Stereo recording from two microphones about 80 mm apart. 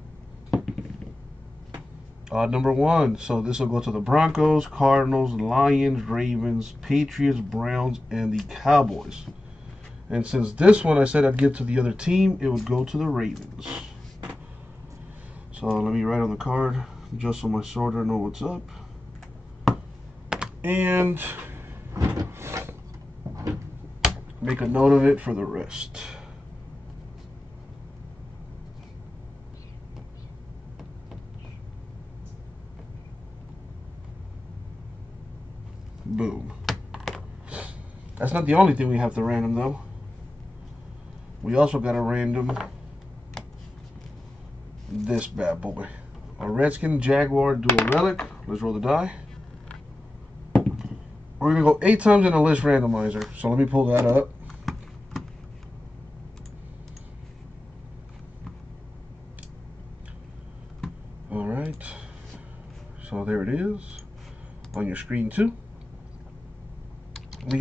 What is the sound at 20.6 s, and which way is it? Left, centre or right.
Speech, right.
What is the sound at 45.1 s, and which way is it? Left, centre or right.
A man's voice, centre.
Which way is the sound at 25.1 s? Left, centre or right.
Centre.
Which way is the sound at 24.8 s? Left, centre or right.
Centre.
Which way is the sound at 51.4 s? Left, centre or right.
Centre.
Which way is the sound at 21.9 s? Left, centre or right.
Right.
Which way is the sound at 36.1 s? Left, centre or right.
Centre.